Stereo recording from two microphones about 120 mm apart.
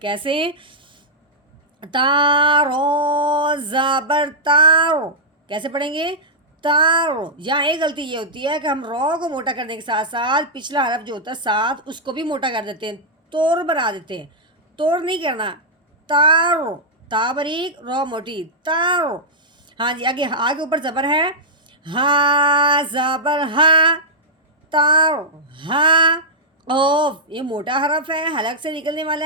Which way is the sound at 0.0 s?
45° right (ahead or behind).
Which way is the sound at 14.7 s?
45° right (ahead or behind).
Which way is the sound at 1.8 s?
40° right (ahead or behind).